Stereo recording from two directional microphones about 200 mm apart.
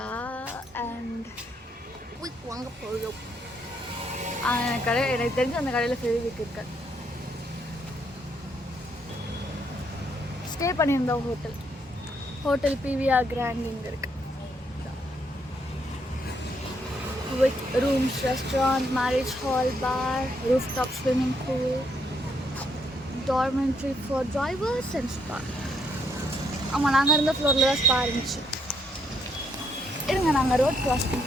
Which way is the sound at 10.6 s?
15° left (ahead or behind).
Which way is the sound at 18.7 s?
Centre (ahead or behind).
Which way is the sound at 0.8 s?
10° left (ahead or behind).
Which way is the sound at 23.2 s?
Centre (ahead or behind).